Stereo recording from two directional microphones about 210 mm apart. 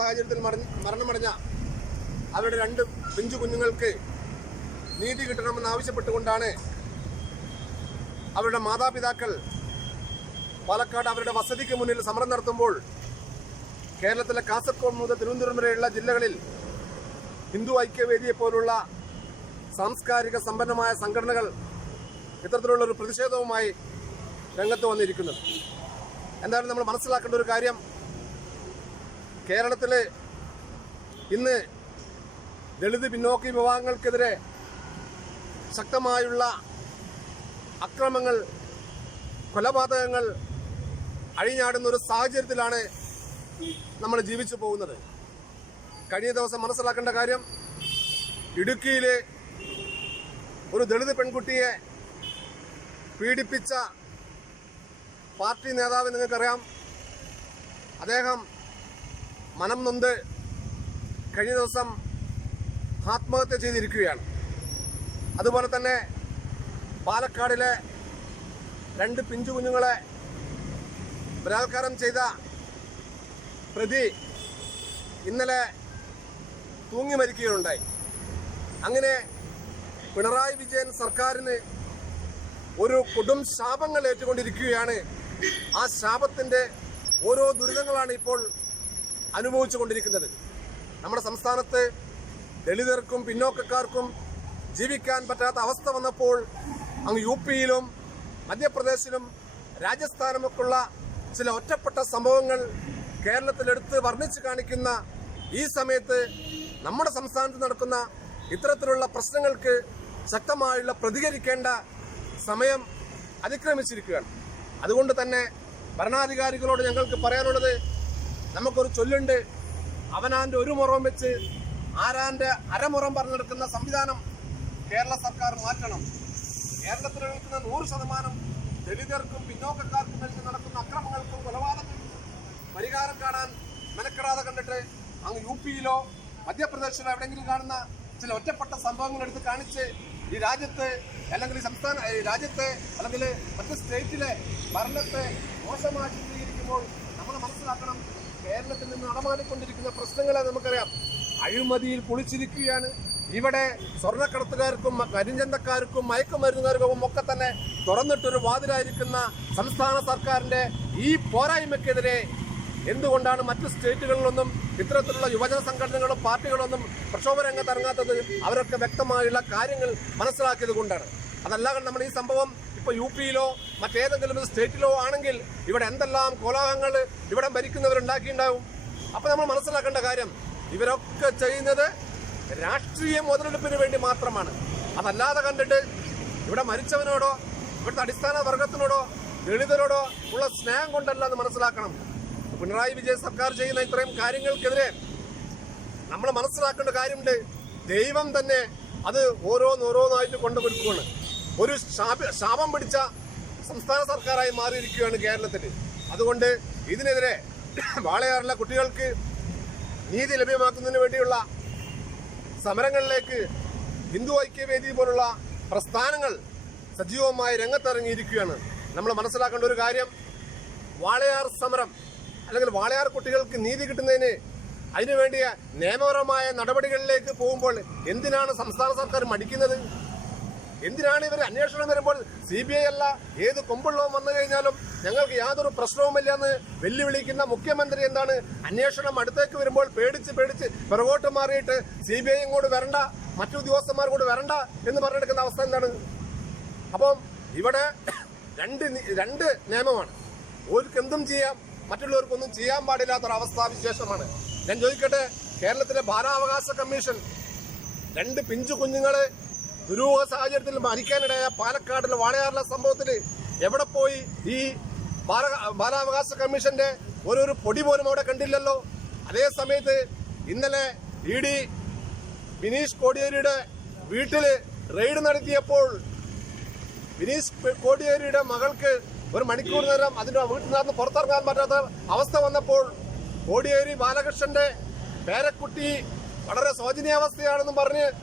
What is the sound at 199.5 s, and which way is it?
A man's voice, 5° left (ahead or behind).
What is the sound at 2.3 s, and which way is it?
Speech, 15° right (ahead or behind).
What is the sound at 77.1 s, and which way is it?
A man's voice, centre (ahead or behind).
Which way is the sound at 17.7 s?
5° left (ahead or behind).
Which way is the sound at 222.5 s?
5° left (ahead or behind).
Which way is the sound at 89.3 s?
5° left (ahead or behind).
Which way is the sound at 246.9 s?
10° left (ahead or behind).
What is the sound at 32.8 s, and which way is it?
A man's voice, 10° left (ahead or behind).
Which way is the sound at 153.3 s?
5° left (ahead or behind).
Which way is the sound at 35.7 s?
Centre (ahead or behind).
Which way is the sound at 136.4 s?
Centre (ahead or behind).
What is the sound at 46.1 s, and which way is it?
A man's voice, 5° left (ahead or behind).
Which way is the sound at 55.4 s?
Centre (ahead or behind).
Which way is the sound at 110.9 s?
10° left (ahead or behind).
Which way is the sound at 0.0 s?
40° right (ahead or behind).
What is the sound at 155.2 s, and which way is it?
A man's voice, 5° left (ahead or behind).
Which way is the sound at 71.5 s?
Centre (ahead or behind).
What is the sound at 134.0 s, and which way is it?
Vehicle, 5° right (ahead or behind).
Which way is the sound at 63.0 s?
5° left (ahead or behind).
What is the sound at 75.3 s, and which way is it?
A man's voice, centre (ahead or behind).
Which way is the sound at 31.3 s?
5° left (ahead or behind).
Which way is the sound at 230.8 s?
5° left (ahead or behind).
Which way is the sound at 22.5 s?
5° left (ahead or behind).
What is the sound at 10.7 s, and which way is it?
A man's voice, 5° left (ahead or behind).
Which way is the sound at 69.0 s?
10° left (ahead or behind).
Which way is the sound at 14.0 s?
Centre (ahead or behind).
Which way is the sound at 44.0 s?
Centre (ahead or behind).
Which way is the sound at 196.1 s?
Centre (ahead or behind).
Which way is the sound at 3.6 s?
Centre (ahead or behind).